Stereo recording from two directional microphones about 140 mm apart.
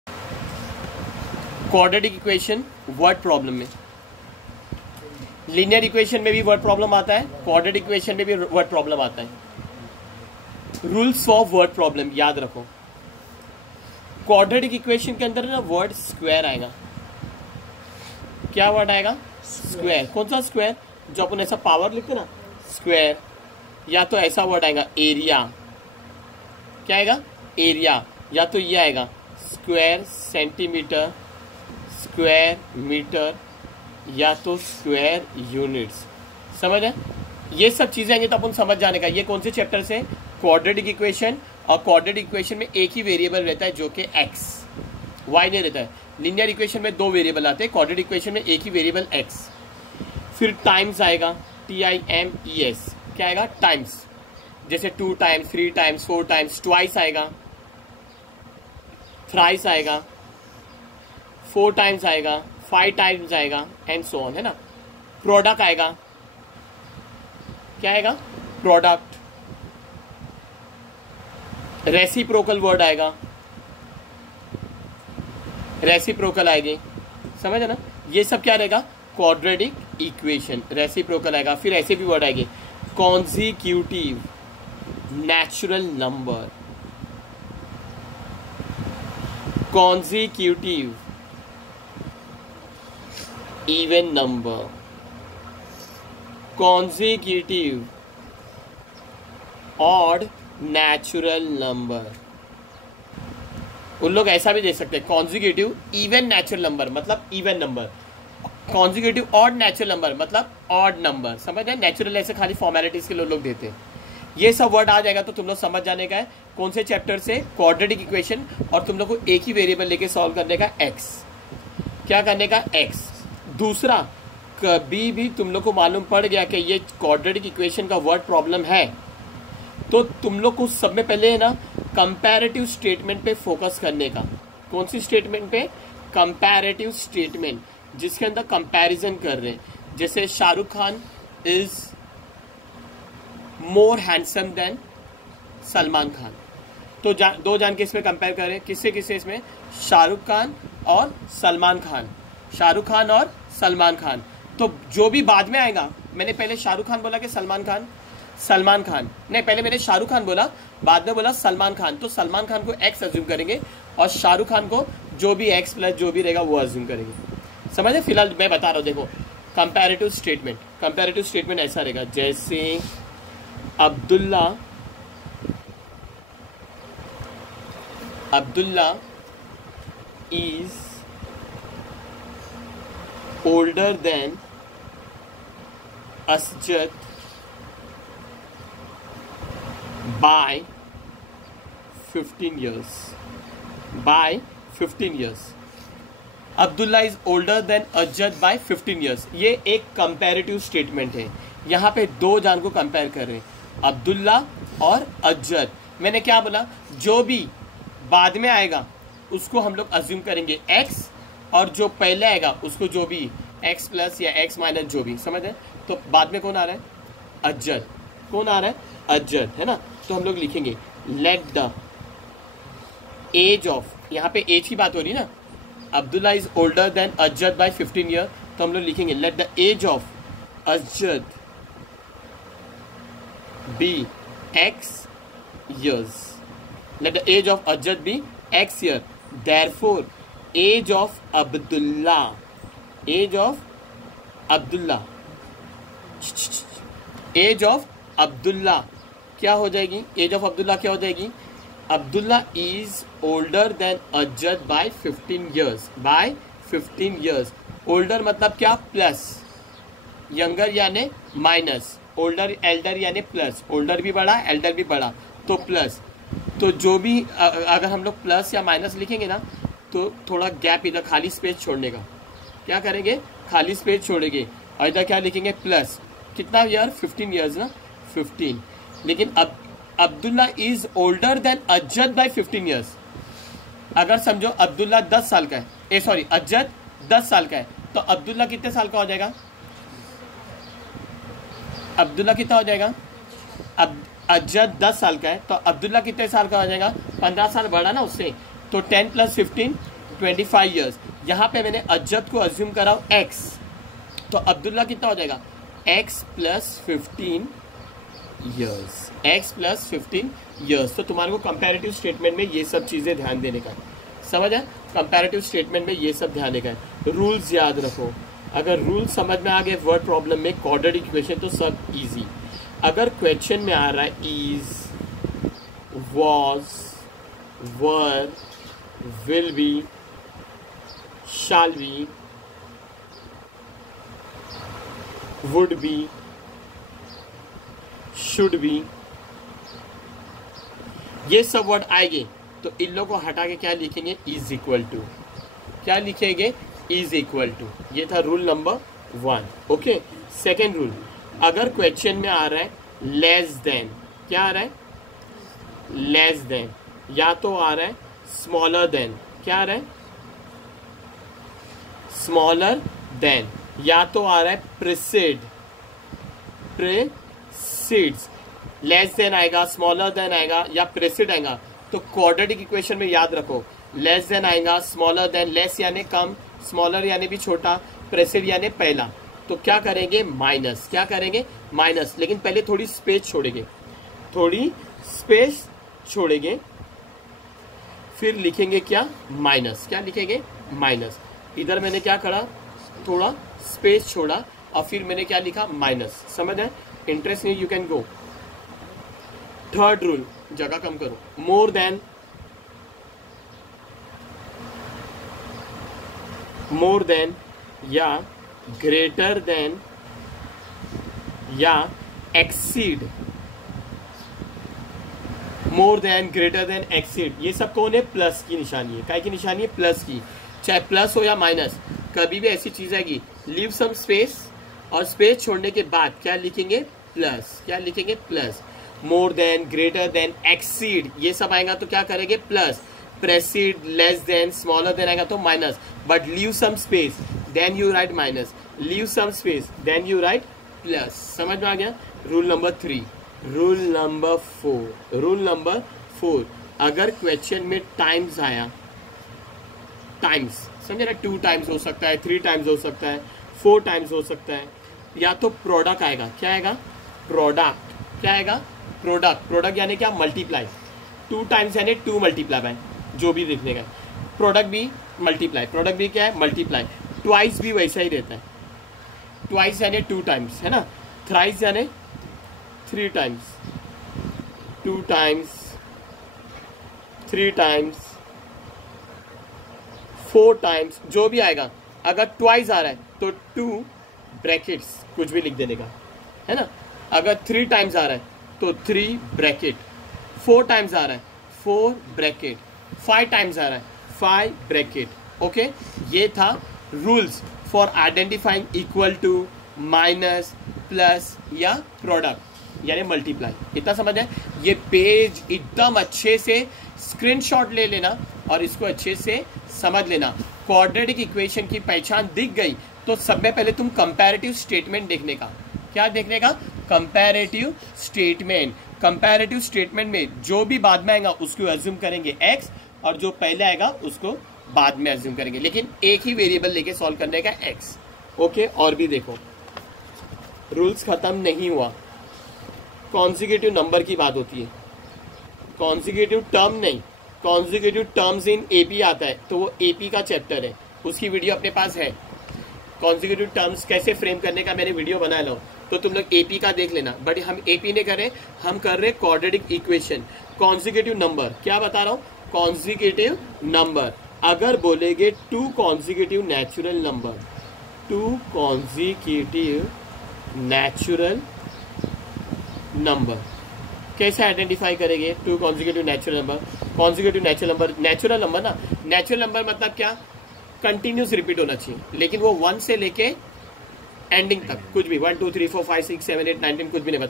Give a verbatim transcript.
Quadratic equation word problem में, linear equation में भी वर्ड प्रॉब्लम आता है, क्वाड्रेटिक इक्वेशन में भी वर्ड प्रॉब्लम आता है। रूल्स ऑफ वर्ड प्रॉब्लम याद रखो। क्वाड्रेटिक इक्वेशन के अंदर ना वर्ड स्क्वायर आएगा। क्या वर्ड आएगा? स्क्वायर। कौन सा स्क्वायर? जो अपन ऐसा पावर लिखते ना, स्क्वायर। या तो ऐसा वर्ड आएगा एरिया, क्या आएगा? एरिया। या तो ये आएगा स्क्वायर सेंटीमीटर, स्क्वायर मीटर, या तो स्क्वायर यूनिट्स। समझ है? ये सब चीजें आएंगे तो अपन समझ जाने का ये कौन से चैप्टर से? Quadratic equation. और क्वाड्रेटिक इक्वेशन में एक ही वेरिएबल रहता है जो कि एक्स, वाई नहीं रहता है। लीनियर इक्वेशन में दो वेरिएबल आते हैं, क्वाड्रेटिक इक्वेशन में एक ही वेरिएबल एक्स। फिर टाइम्स आएगा, T I M E S. क्या आएगा? टाइम्स। जैसे two times, three times, four times. Twice आएगा, थ्राइस आएगा, फोर टाइम्स आएगा, फाइव टाइम्स आएगा, एंड सो ऑन, है ना। प्रोडक्ट आएगा, क्या आएगा? प्रोडक्ट। रेसिप्रोकल वर्ड आएगा, रेसिप्रोकल आएगी। समझ है ना? ये सब क्या रहेगा? Quadratic equation. रेसिप्रोकल आएगा। फिर ऐसे भी वर्ड आएंगे, consecutive, natural number, consecutive, even number, consecutive, odd natural number. उन लोग ऐसा भी दे सकते हैं, कॉन्जिक्यूटिव इवन नेचुरल नंबर मतलब even number, consecutive odd natural number मतलब ऑड नंबर। समझ है? नेचुरल ऐसे खाली फॉर्मेलिटीज के लोग देते हैं। ये सब वर्ड आ जाएगा तो तुम लोग समझ जाने का है कौन से चैप्टर से? Quadratic equation. और तुम लोग को एक ही वेरिएबल लेके सॉल्व करने का, एक्स। क्या करने का? एक्स। दूसरा, कभी भी तुम लोग को मालूम पड़ गया कि ये क्वाड्रेटिक इक्वेशन का वर्ड प्रॉब्लम है तो तुम लोग को सब में पहले है ना कंपैरेटिव स्टेटमेंट पे फोकस करने का। कौन सी स्टेटमेंट पे? कंपैरेटिव स्टेटमेंट, जिसके अंदर कंपैरिजन कर रहे हैं। जैसे Shahrukh Khan is more handsome then Salman Khan, तो जा, दो जान के इसमें कंपेयर करें, किससे किससे? इसमें शाहरुख खान और सलमान खान, शाहरुख खान और सलमान खान। तो जो भी बाद में आएगा, मैंने पहले शाहरुख खान बोला कि सलमान खान? सलमान खान। नहीं, पहले मैंने शाहरुख खान बोला, बाद में बोला सलमान खान। तो सलमान खान को एक्स अज्यूम करेंगे और शाहरुख खान को जो भी एक्स प्लस जो भी रहेगा वो अज्यूम करेंगे। समझ है? फिलहाल मैं बता रहा हूँ, देखो कंपैरेटिव स्टेटमेंट। कंपैरेटिव स्टेटमेंट ऐसा रहेगा, जैसे Abdullah Abdullah is older than Asjad by fifteen years. By fifteen years. Abdullah is older than Asjad by fifteen years. ये एक कंपैरेटिव स्टेटमेंट है. यहाँ पे दो जान को कंपेयर कर रहे हैं, अब्दुल्ला और अजद. मैंने क्या बोला, जो भी बाद में आएगा उसको हम लोग अज्यूम करेंगे x, और जो पहले आएगा उसको जो भी x प्लस या x माइनस जो भी, समझ है. तो बाद में कौन आ रहा है, अजद. कौन आ रहा है, अजद, है ना. तो हम लोग लिखेंगे लेट द एज ऑफ, यहाँ पे एज की बात हो रही है ना, अब्दुल्ला इज ओल्डर देन अजद बाय फिफ्टीन ईयर. तो हम लोग लिखेंगे लेट द एज ऑफ अजद B x years. Let the age of Ajad be x year. Therefore, age of Abdullah, age of Abdullah, age of Abdullah क्या हो जाएगी, age of Abdullah क्या हो जाएगी, Abdullah is older than Ajad by fifteen years. By fifteen years. Older मतलब क्या, plus, younger यानी minus, older elder यानी प्लस, older भी बड़ा elder भी बड़ा, तो प्लस. तो जो भी अगर हम लोग प्लस या माइनस लिखेंगे ना, तो थोड़ा गैप इधर खाली स्पेस छोड़ने का, क्या करेंगे, खाली स्पेस छोड़ेंगे, और इधर क्या लिखेंगे, प्लस. कितना ईयर, फिफ्टीन ईयर्स ना, फिफ्टीन. लेकिन अब अब्दुल्ला इज ओल्डर देन अजद बाय फिफ्टीन ईयर्स. अगर समझो अब्दुल्ला दस साल का है, ए सॉरी अजद दस साल का है, तो अब्दुल्ला कितने साल का हो जाएगा, अब्दुल्ला कितना हो जाएगा, अब अजद दस साल का है तो अब्दुल्ला कितने साल का हो जाएगा, पंद्रह साल बड़ा ना उससे. तो ten plus fifteen twenty five years. यहाँ पे मैंने अजद को अज्यूम करा x, तो अब्दुल्ला कितना हो जाएगा, x plus fifteen years, x plus fifteen years। तो तुम्हारे को कंपैरेटिव स्टेटमेंट में ये सब चीज़ें ध्यान देने का है, समझ है? कंपैरेटिव स्टेटमेंट में ये सब ध्यान देने का है। रूल्स याद रखो, अगर रूल समझ में आ गए वर्ड प्रॉब्लम में कॉर्डर्ड इक्वेशन तो सब इजी। अगर क्वेश्चन में आ रहा है is, was, were, will be, shall be, would be, should be, ये सब वर्ड आएंगे तो इन लोगों को हटा के क्या लिखेंगे? Is equal to. क्या लिखेंगे? Is equal to. ये था rule number one. Okay, second rule, अगर क्वेश्चन में आ रहा है लेस देन, क्या आ रहा है? लेस देन, या तो आ रहा है स्मॉलर देन, क्या आ रहा है? स्मॉलर देन, या तो आ रहा है प्रिसीड, प्रिसीड्स। लेस देन आएगा, स्मॉलर देन आएगा या प्रिसीड आएगा। तो क्वाड्रेटिक इक्वेशन में याद रखो, लेस देन आएगा, स्मॉलर देन, लेस यानी कम, स्मॉलर यानी भी छोटा, प्रिसीड यानी पहला। तो क्या करेंगे? माइनस। क्या करेंगे? माइनस। लेकिन पहले थोड़ी स्पेस छोड़ेंगे, थोड़ी स्पेस छोड़ेंगे, फिर लिखेंगे क्या? माइनस। क्या लिखेंगे? माइनस। इधर मैंने क्या करा? थोड़ा स्पेस छोड़ा और फिर मैंने क्या लिखा? माइनस। समझ आए? इंटरेस्ट नहीं, you can go. Third rule, जगह कम करो, मोर देन, मोर देन या ग्रेटर देन या exceed. More than, greater than, exceed, ये सब कौन है? प्लस की निशानी है। काय की निशानी है? प्लस की। चाहे प्लस हो या माइनस, कभी भी ऐसी चीज आएगी, लीव सम स्पेस और स्पेस छोड़ने के बाद क्या लिखेंगे? प्लस। क्या लिखेंगे? Plus. More than, greater than, exceed, ये सब आएगा तो क्या करेंगे? Plus. प्रेसीड, less than, smaller than आएगा तो minus. But leave some space, then you right minus. Leave some space, then you right plus. समझ में आ गया? Rule number three. Rule number four. Rule number four, अगर क्वेश्चन में times आया, times, समझे ना? टू टाइम्स हो सकता है, थ्री टाइम्स हो सकता है, फोर टाइम्स हो सकता है, या तो प्रोडक्ट आएगा। क्या आएगा? प्रोडक्ट। क्या आएगा? प्रोडक्ट। प्रोडक्ट यानी क्या? मल्टीप्लाई। टू टाइम्स यानी टू मल्टीप्लाई बाय, जो भी लिखने का। प्रोडक्ट भी मल्टीप्लाई, प्रोडक्ट भी क्या है? मल्टीप्लाई। ट्वाइस भी वैसा ही रहता है, ट्वाइस यानी टू टाइम्स, है ना? थ्राइस यानी three times, two times, three times, four times, जो भी आएगा। अगर ट्वाइस आ रहा है तो टू ब्रैकेट्स कुछ भी लिख देने का, है ना? अगर थ्री टाइम्स आ रहा है तो थ्री ब्रैकेट, फोर टाइम्स आ रहा है फोर ब्रैकेट, फाइव टाइम्स आ रहा है फाइव ब्रैकेट। ओके, ये था rules for identifying equal to, minus, plus या प्रोडक्ट यानी मल्टीप्लाई। इतना समझ है? ये पेज एकदम अच्छे से स्क्रीनशॉट ले लेना और इसको अच्छे से समझ लेना। क्वाड्रेटिक इक्वेशन की पहचान दिख गई तो सब में पहले तुम कंपैरेटिव स्टेटमेंट देखने का, क्या देखने का? Comparative statement. कंपैरेटिव स्टेटमेंट में जो भी बाद में आएगा उसको अज्यूम करेंगे x, और जो पहले आएगा उसको बाद में अज्यूम करेंगे, लेकिन एक ही वेरिएबल लेके सॉल्व करने का x। ओके, और भी देखो, रूल्स खत्म नहीं हुआ। कॉन्जिक्यूटिव नंबर की बात होती है, कॉन्जिक्यूटिव टर्म नहीं, कॉन्जिक्यूटिव टर्म्स इन एपी आता है तो वो एपी का चैप्टर है, उसकी वीडियो अपने पास है। कॉन्जिक्यूटिव टर्म्स कैसे फ्रेम करने का मैंने वीडियो बनाया लो, तो तुम लोग एपी का देख लेना। बट हम एपी नहीं कर रहे, हम कर रहे क्वाड्रेटिक इक्वेशन। कॉन्जिक्यूटिव नंबर, क्या बता रहा हूँ? Consecutive number. अगर बोलेगे two consecutive natural number, two consecutive natural number, कैसे आइडेंटिफाई करेंगे two consecutive natural number? Consecutive natural number, natural number ना, नेचुरल नंबर मतलब क्या? कंटिन्यूस रिपीट होना चाहिए, लेकिन वो वन से लेके एंडिंग तक कुछ भी, one two three four five six seven eight nineteen कुछ भी नहीं बता।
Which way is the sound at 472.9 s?
75° left (ahead or behind).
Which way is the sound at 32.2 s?
65° left (ahead or behind).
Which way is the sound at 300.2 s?
75° left (ahead or behind).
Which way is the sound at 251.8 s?
70° left (ahead or behind).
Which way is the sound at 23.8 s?
70° left (ahead or behind).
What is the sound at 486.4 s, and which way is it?
A man's voice, 85° left.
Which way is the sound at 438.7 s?
90° left.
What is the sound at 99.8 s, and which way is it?
Speech, 60° left (ahead or behind).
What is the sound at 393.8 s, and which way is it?
Speech, 90° left.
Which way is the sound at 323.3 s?
65° left (ahead or behind).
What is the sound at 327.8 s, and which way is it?
Speech, 70° left (ahead or behind).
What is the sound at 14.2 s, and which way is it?
Speech, 65° left (ahead or behind).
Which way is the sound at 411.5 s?
70° left (ahead or behind).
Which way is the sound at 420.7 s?
85° left.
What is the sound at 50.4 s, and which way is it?
A woman's voice, 60° left (ahead or behind).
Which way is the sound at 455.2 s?
90° left.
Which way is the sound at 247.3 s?
90° left.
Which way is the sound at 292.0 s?
85° left.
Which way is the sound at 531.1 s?
70° left (ahead or behind).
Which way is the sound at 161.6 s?
90° left.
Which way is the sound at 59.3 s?
70° left (ahead or behind).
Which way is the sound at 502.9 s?
75° left (ahead or behind).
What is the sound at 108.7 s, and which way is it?
Speech, 90° left.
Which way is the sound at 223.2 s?
65° left (ahead or behind).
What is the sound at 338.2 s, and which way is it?
Speech, 65° left (ahead or behind).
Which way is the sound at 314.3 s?
90° left.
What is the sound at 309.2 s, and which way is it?
Speech, 65° left (ahead or behind).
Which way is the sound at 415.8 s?
90° left.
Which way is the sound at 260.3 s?
90° left.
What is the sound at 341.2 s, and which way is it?
Speech, 70° left (ahead or behind).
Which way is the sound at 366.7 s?
70° left (ahead or behind).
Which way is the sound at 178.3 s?
80° left.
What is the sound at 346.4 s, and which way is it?
Speech, 90° left.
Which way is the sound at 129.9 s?
65° left (ahead or behind).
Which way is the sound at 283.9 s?
90° left.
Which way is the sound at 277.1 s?
85° left.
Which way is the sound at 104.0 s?
60° left (ahead or behind).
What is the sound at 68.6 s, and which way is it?
Speech, 75° left (ahead or behind).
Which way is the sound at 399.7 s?
80° left.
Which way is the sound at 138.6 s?
70° left (ahead or behind).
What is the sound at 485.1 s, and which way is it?
Speech, 75° left (ahead or behind).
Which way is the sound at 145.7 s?
90° left.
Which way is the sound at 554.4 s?
70° left (ahead or behind).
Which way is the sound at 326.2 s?
65° left (ahead or behind).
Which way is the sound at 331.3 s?
65° left (ahead or behind).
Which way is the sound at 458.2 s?
90° left.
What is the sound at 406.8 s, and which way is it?
A man's voice, 75° left (ahead or behind).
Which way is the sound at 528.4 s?
65° left (ahead or behind).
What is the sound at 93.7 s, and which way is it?
Speech, 60° left (ahead or behind).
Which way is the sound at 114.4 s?
75° left (ahead or behind).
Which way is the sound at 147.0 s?
70° left (ahead or behind).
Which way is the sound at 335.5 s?
65° left (ahead or behind).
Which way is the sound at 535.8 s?
65° left (ahead or behind).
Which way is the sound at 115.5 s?
85° left.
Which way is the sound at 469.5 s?
80° left.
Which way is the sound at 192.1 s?
65° left (ahead or behind).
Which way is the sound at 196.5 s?
90° left.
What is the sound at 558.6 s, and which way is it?
Speech, 65° left (ahead or behind).